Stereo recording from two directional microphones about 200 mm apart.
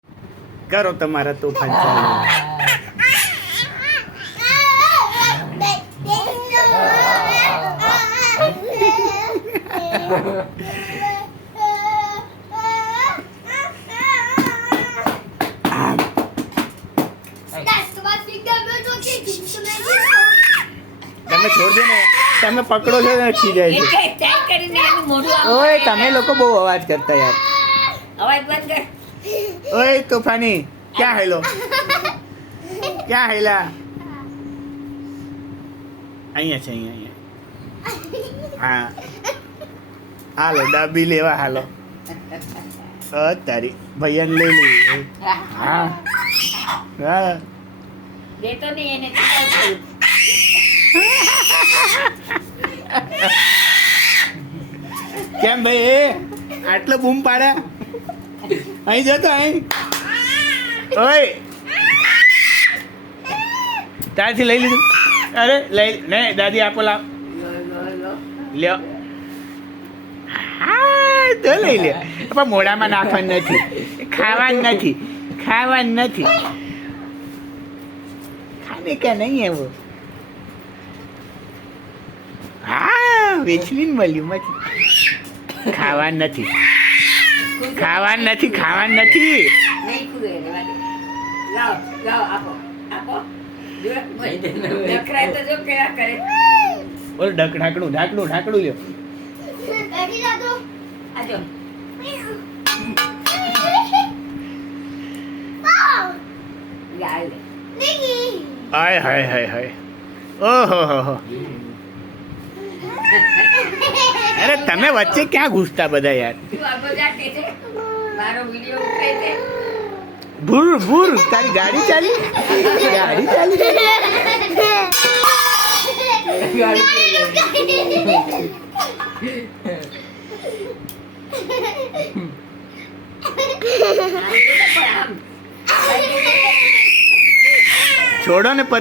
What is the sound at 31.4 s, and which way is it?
Speech, centre (ahead or behind).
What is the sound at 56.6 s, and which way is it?
A woman's voice, 40° right (ahead or behind).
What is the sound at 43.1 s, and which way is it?
A child's voice, 20° right (ahead or behind).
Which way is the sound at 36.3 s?
20° right (ahead or behind).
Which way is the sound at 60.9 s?
10° right (ahead or behind).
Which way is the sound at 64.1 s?
Centre (ahead or behind).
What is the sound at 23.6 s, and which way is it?
A child's voice, 35° left (ahead or behind).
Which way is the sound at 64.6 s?
30° left (ahead or behind).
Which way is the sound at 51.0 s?
20° right (ahead or behind).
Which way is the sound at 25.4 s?
10° right (ahead or behind).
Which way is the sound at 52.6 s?
20° right (ahead or behind).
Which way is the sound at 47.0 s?
20° right (ahead or behind).